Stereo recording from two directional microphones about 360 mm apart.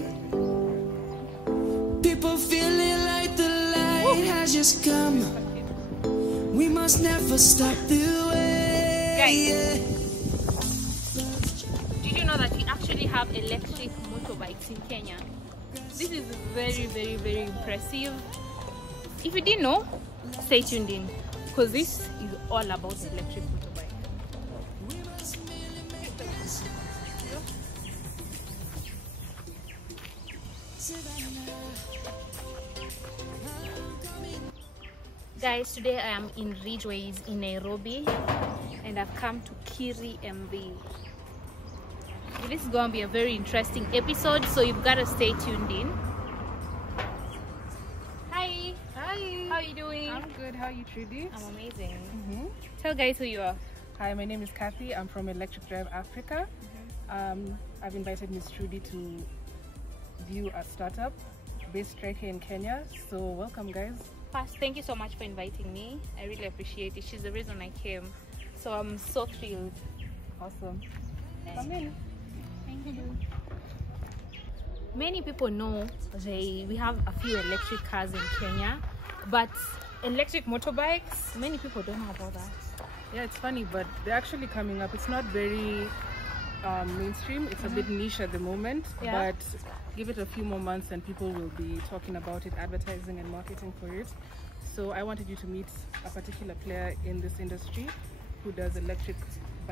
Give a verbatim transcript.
People feeling like the light has just come. We must never stop the way. Guys, did you know that we actually have electric motorbikes in Kenya? This is very, very, very impressive. If you didn't know, stay tuned in, because this is all about electric motorbike. Guys, today I am in Ridgeways in Nairobi, and I've come to Kiri M V. This is going to be a very interesting episode, so you've got to stay tuned in. Hi. Hi. How are you doing? I'm good. How are you, Trudy? I'm amazing. Mm-hmm. Tell guys who you are. Hi, my name is Kathy. I'm from Electric Drive Africa. Mm-hmm. um, I've invited Miss Trudy to view a startup based right here in Kenya. So welcome, guys. First, thank you so much for inviting me. I really appreciate it. She's the reason I came. So I'm so thrilled. Awesome. Come in. Thank you. Many people know they we have a few electric cars in Kenya, but electric motorbikes, many people don't know about that. Yeah, it's funny, but they're actually coming up. It's not very um, mainstream. It's mm-hmm. a bit niche at the moment, yeah. But give it a few more months and people will be talking about it, advertising and marketing for it. So I wanted you to meet a particular player in this industry who does electric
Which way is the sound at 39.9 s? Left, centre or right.
Centre.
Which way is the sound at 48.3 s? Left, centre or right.
Centre.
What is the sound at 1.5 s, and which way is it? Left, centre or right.
Music, centre.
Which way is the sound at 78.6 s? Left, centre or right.
Centre.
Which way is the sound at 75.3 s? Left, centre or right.
Centre.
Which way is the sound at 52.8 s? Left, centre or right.
Centre.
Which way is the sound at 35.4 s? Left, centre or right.
Centre.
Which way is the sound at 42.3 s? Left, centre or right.
Centre.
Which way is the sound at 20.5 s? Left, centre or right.
Centre.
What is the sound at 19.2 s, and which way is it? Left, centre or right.
Speech, centre.